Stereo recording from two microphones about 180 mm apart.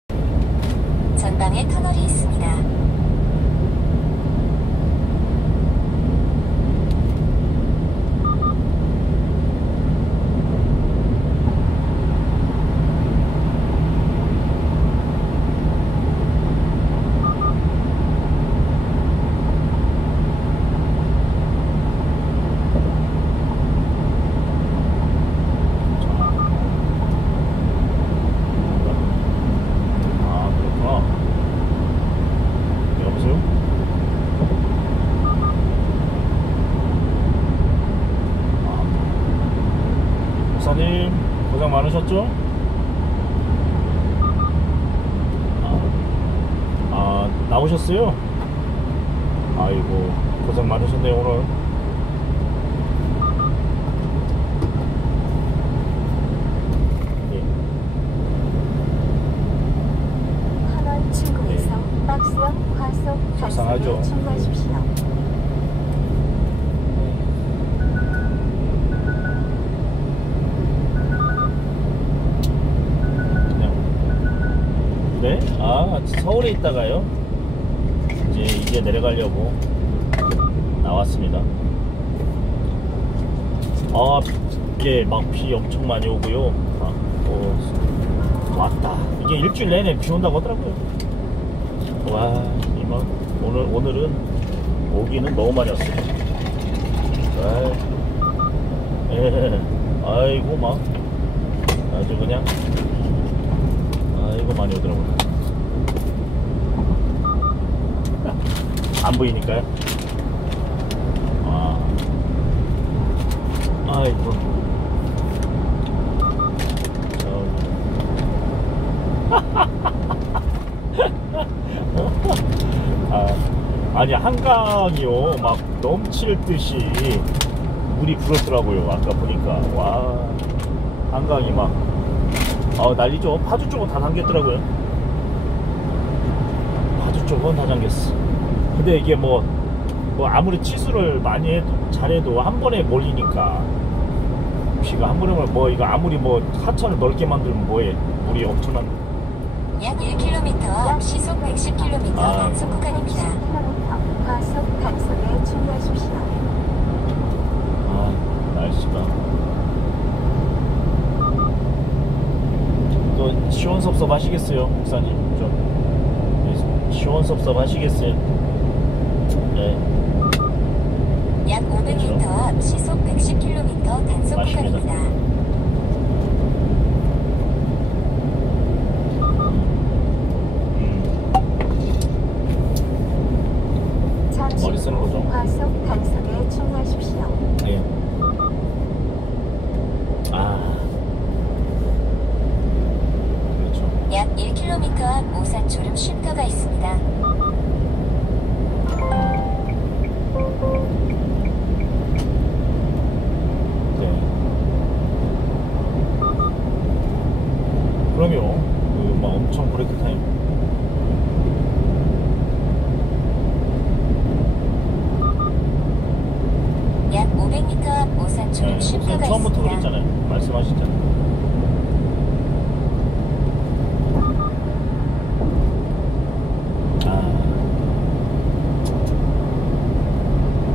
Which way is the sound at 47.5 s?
35° right (ahead or behind).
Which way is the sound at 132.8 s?
20° right (ahead or behind).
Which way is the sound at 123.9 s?
30° right (ahead or behind).